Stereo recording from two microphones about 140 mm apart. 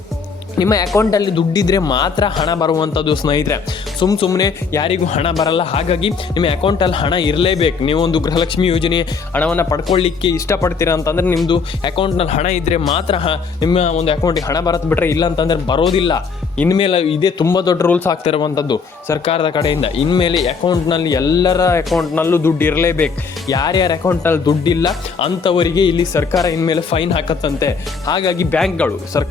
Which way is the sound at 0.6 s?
25° left (ahead or behind).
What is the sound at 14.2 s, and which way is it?
Speech, 25° left (ahead or behind).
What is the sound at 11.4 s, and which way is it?
Speech, 35° left (ahead or behind).